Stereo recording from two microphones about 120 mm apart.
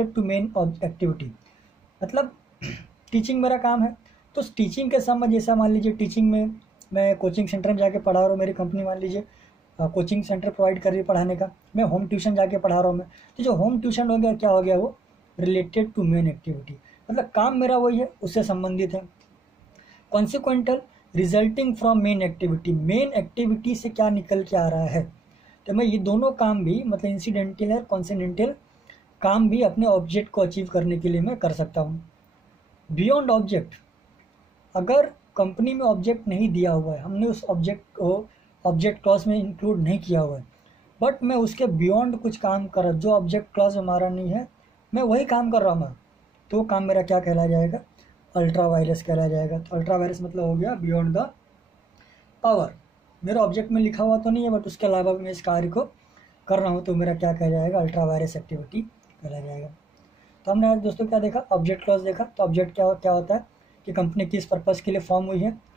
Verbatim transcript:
To main activity, मतलब teaching मेरा काम है, तो टीचिंग के समय जैसा मान लीजिए टीचिंग में मैं कोचिंग सेंटर में जाके पढ़ा रहा हूँ, मेरी कंपनी मान लीजिए कोचिंग सेंटर प्रोवाइड कर रही है पढ़ाने का, मैं होम ट्यूशन जाके पढ़ा रहा हूँ मैं, तो जो होम ट्यूशन हो गया क्या हो गया, वो रिलेटेड टू मेन एक्टिविटी, मतलब काम मेरा वही है, उससे संबंधित है। कॉन्सिक्वेंटल resulting from main activity, main activity से क्या निकल के आ रहा है, तो मैं ये दोनों काम भी मतलब इंसिडेंटल और कॉन्सिडेंटल काम भी अपने ऑब्जेक्ट को अचीव करने के लिए मैं कर सकता हूँ। बियॉन्ड ऑब्जेक्ट, अगर कंपनी में ऑब्जेक्ट नहीं दिया हुआ है, हमने उस ऑब्जेक्ट को ऑब्जेक्ट क्लॉज में इंक्लूड नहीं किया हुआ है, बट मैं उसके बियॉन्ड कुछ काम कर रहा, जो ऑब्जेक्ट क्लॉज हमारा नहीं है मैं वही काम कर रहा हूँ, तो वो काम मेरा क्या कहलाया जाएगा, अल्ट्रा वायरस कहलाया जाएगा। तो अल्ट्रा वायरस मतलब हो गया बियॉन्ड द पावर, मेरा ऑब्जेक्ट में लिखा हुआ तो नहीं है बट उसके अलावा मैं इस कार्य को कर रहा हूँ, तो मेरा क्या कहा जाएगा, अल्ट्रा वायरस एक्टिविटी कहलाया जाएगा। तो हमने आज दोस्तों क्या देखा, ऑब्जेक्ट क्लॉज देखा। तो ऑब्जेक्ट क्या क्या होता है कि कंपनी किस पर्पज़ के लिए फॉर्म हुई है,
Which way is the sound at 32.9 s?
60° left (ahead or behind).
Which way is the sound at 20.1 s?
60° left (ahead or behind).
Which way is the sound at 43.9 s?
55° left (ahead or behind).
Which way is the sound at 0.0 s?
60° left (ahead or behind).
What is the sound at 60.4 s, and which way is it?
Speech, 60° left (ahead or behind).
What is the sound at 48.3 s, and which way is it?
A woman's voice, 45° left (ahead or behind).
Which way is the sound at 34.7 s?
65° left (ahead or behind).